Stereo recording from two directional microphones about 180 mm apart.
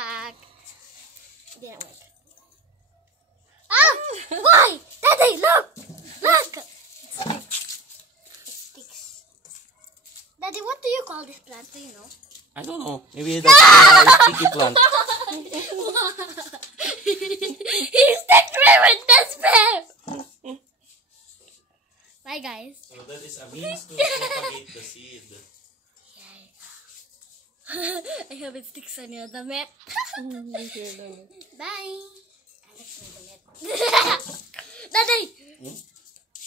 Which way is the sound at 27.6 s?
10° right (ahead or behind).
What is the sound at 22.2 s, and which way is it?
A woman's voice, centre (ahead or behind).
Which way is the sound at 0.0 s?
5° right (ahead or behind).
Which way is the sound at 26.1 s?
5° right (ahead or behind).